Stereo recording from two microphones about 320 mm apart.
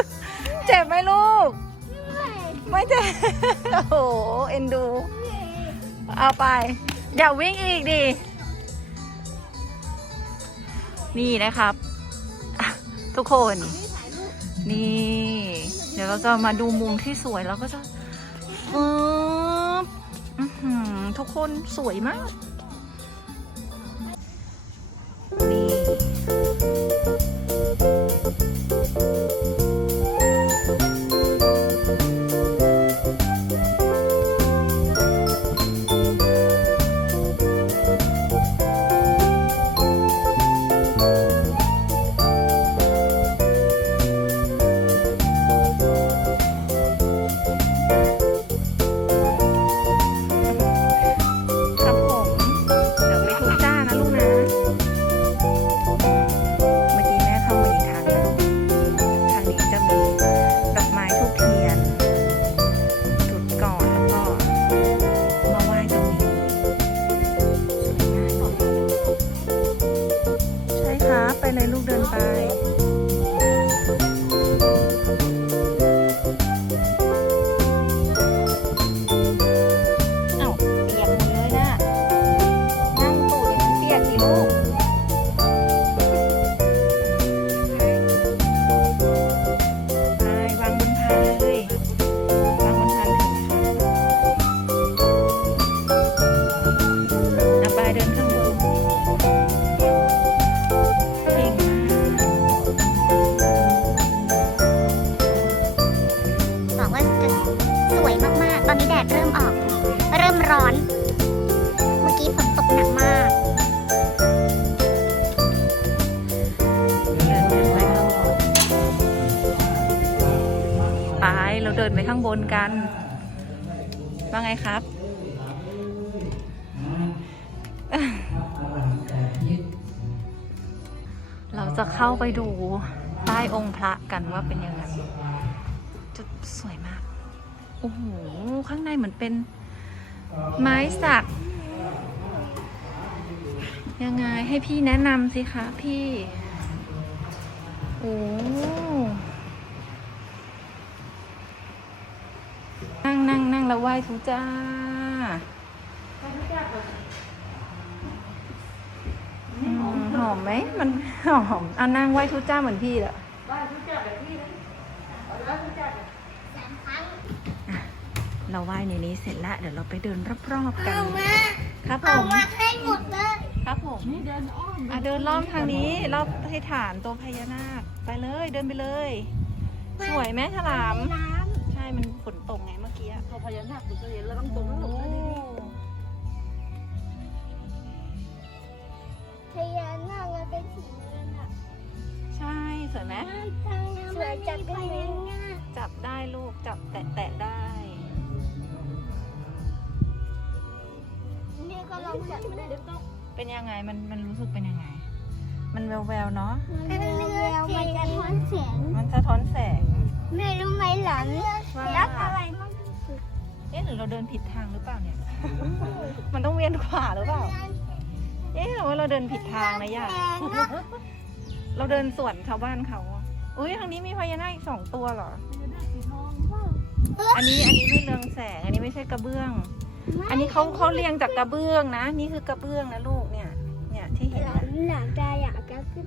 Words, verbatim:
เจ็บไหมลูกไม่เจ็บโอ้โหเอ็นดูเอาไปอย่าวิ่งอีกดินี่นะครับทุกคนนี่เดี๋ยวเราจะมาดูมุมที่สวยแล้วก็จะอือทุกคนสวยมากนี่ไปเลยลูกเดินไปเอ้าเปียกหมดเลยนะนั่งตูดอย่างนั้นเปียกสิลูกไปวางบนพานเลยวางบนพานถึงค่ะไปเดินข้างบนตอนนี้แดดเริ่มออกเริ่มร้อนเมื่อกี้ฝนตกหนักมากไปเราเดินไปข้างบนกันว่าไงครับเราจะเข้าไปดูใต้องค์พระกันว่าเป็นยังไงจุดสวยมากโอ้โหข้างในเหมือนเป็นไม้สักยังไงให้พี่แนะนำสิคะพี่โอ้นั่งนั่งนั่งแล้วไหว้ทุจ้าหอมไหมมันหอมเอานั่งไหว้ทุจ้าเหมือนพี่เหรอไหว้ทุจ้าแบบพี่เลยไหว้ทุจ้าเราไหว้ในนี้เสร็จแล้วเดี๋ยวเราไปเดินรอบๆกันครับผมเอามาให้หมดเลยครับผมเดินอ้อมอ่ะเดินรอบทางนี้รอบให้ฐานตัวพญานาคไปเลยเดินไปเลยสวยไหมฉลามใช่มันฝนตกไงเมื่อกี้ตัวพญานาคคุณจะเห็นแล้วต้องตรงลงพญานาคมันเป็นสีเงินอ่ะใช่สวยไหมสวยจับได้จับได้ลูกจับแตะแตะได้ก็ลองจับไม่ได้เดี๋ยวต้องเป็นยังไงมันมันรู้สึกเป็นยังไงมันแววแววเนาะมันแววมันจะท้อนแสงมันจะท้อนแสงไม่รู้ไหมหลานรักอะไรมากที่สุดเอ๊ะหรือเราเดินผิดทางหรือเปล่าเนี่ยมันต้องเวียนขวาหรือเปล่าเอ๊ะหรือว่าเราเดินผิดทางนะย่าเราเดินสวนชาวบ้านเขาอุ้ยทางนี้มีพญานาคอีกสองตัวเหรออันนี้อันนี้ไม่เรืองแสงอันนี้ไม่ใช่กระเบื้องอันนี้เขาเขาเรียงจากกระเบื้องนะนี่คือกระเบื้องนะลูกเนี่ยเนี่ยที่เห็นหลานตาอยากจะขึ้น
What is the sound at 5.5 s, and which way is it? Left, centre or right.
Speech, centre.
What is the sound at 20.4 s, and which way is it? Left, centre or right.
Speech, centre.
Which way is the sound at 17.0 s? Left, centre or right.
Centre.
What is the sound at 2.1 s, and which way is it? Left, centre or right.
Speech, centre.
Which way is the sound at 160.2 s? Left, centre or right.
Centre.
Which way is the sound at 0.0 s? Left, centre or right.
Centre.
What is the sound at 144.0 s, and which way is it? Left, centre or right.
A woman's voice, centre.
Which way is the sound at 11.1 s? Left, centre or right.
Centre.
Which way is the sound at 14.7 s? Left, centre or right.
Centre.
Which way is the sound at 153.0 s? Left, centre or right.
Centre.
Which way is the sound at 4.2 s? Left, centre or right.
Centre.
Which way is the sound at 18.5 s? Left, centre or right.
Centre.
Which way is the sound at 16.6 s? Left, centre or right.
Centre.